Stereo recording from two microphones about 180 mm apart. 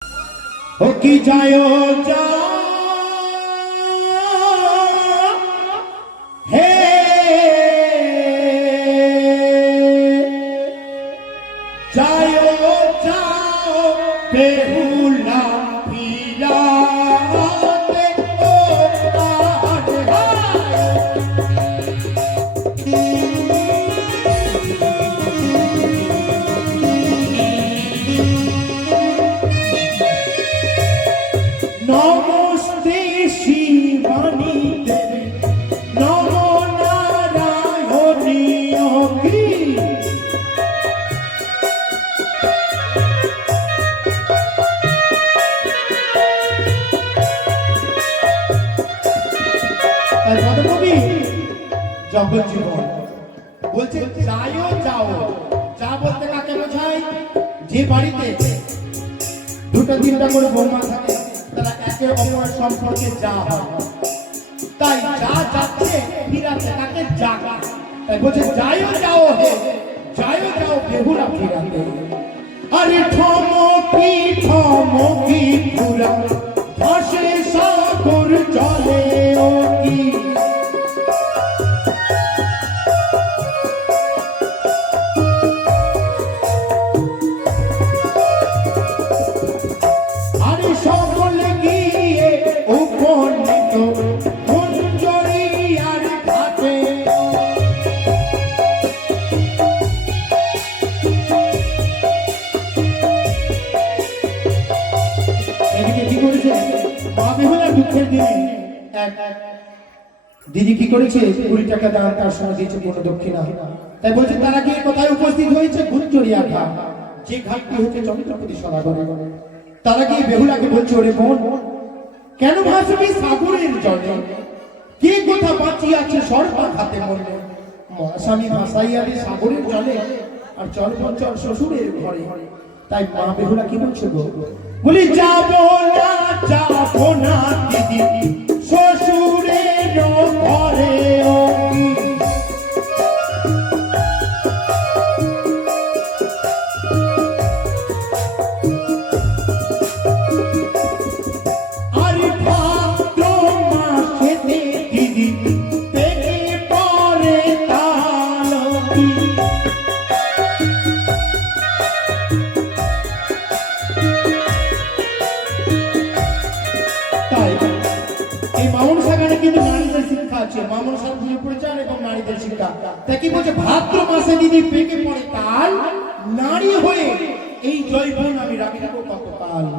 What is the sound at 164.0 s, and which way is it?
Music, 45° right (ahead or behind).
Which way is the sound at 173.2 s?
45° right (ahead or behind).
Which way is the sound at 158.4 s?
45° right (ahead or behind).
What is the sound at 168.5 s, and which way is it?
Music, 45° right (ahead or behind).